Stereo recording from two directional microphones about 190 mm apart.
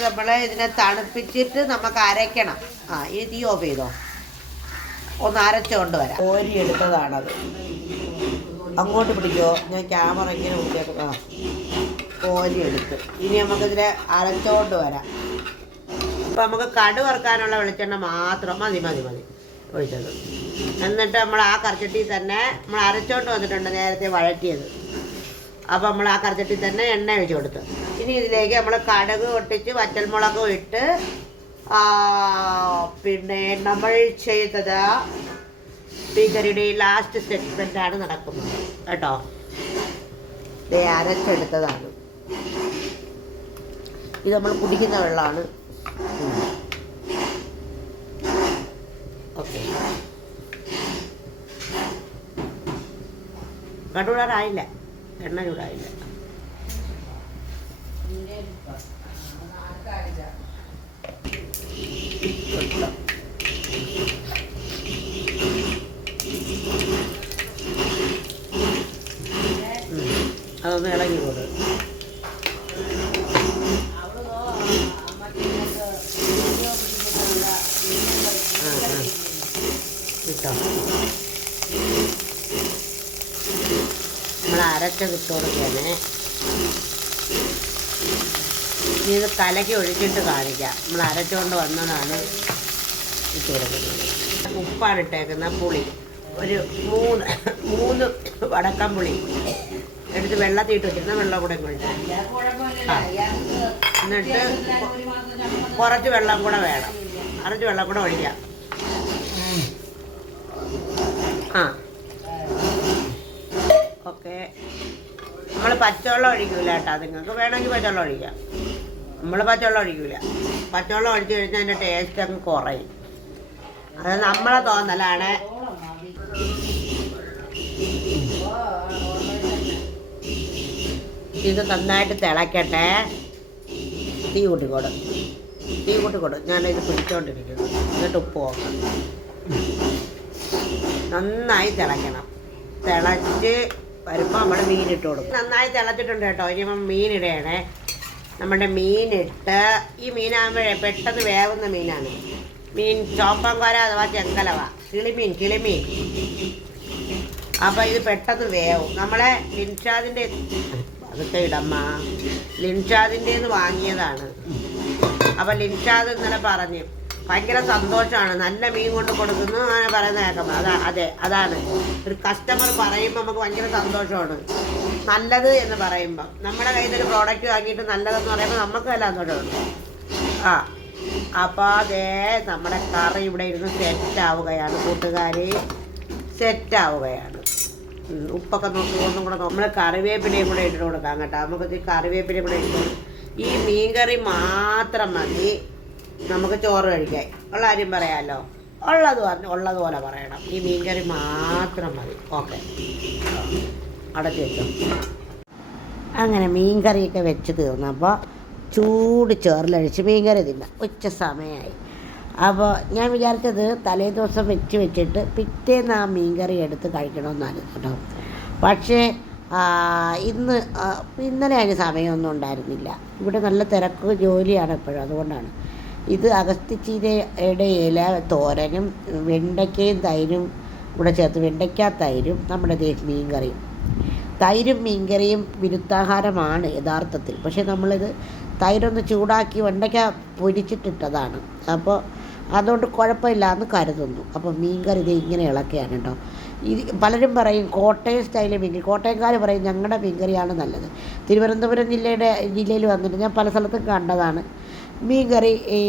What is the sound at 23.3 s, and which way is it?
Speech, 10° left (ahead or behind).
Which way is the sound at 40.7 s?
20° left (ahead or behind).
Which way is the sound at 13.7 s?
20° left (ahead or behind).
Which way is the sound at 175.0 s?
20° left (ahead or behind).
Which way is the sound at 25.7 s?
5° left (ahead or behind).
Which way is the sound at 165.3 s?
5° left (ahead or behind).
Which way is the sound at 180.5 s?
10° left (ahead or behind).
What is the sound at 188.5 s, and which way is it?
Speech, 15° left (ahead or behind).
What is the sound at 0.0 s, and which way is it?
Speech, centre (ahead or behind).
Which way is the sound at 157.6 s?
10° left (ahead or behind).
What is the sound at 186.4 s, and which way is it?
Speech, 10° left (ahead or behind).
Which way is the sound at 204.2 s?
10° left (ahead or behind).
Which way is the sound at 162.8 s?
10° left (ahead or behind).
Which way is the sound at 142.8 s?
10° left (ahead or behind).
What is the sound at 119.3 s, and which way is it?
Speech, 10° left (ahead or behind).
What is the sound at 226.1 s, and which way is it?
A woman's voice, 5° left (ahead or behind).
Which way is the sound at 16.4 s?
10° left (ahead or behind).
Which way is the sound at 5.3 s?
Centre (ahead or behind).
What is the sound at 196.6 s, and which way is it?
Speech, 20° left (ahead or behind).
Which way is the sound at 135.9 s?
20° left (ahead or behind).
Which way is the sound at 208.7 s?
15° right (ahead or behind).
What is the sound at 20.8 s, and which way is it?
Speech, 10° left (ahead or behind).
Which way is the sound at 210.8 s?
Centre (ahead or behind).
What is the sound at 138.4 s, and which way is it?
Speech, centre (ahead or behind).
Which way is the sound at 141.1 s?
10° left (ahead or behind).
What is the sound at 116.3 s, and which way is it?
Speech, 10° left (ahead or behind).